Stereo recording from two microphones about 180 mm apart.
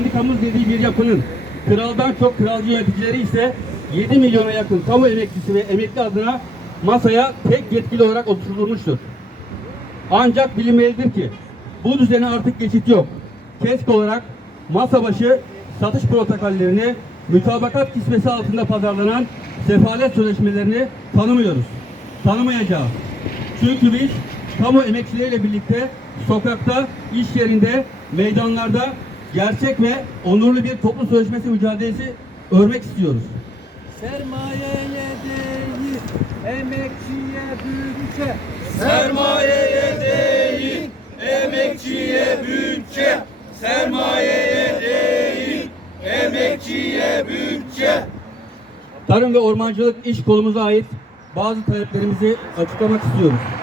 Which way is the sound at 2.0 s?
25° right (ahead or behind).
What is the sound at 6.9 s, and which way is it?
A man's voice, 15° right (ahead or behind).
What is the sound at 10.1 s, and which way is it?
A man's voice, 20° right (ahead or behind).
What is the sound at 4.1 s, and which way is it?
A man's voice, 25° right (ahead or behind).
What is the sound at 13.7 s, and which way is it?
Speech, 15° right (ahead or behind).